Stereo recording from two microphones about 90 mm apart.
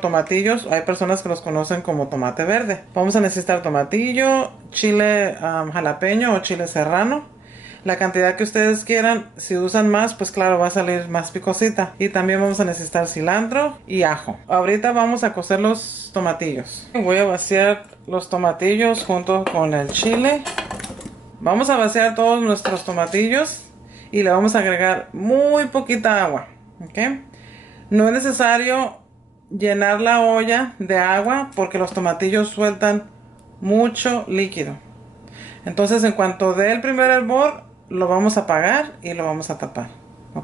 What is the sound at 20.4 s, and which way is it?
Typing, centre (ahead or behind).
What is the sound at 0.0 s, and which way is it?
Speech, 20° right (ahead or behind).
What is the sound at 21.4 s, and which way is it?
Speech, 20° right (ahead or behind).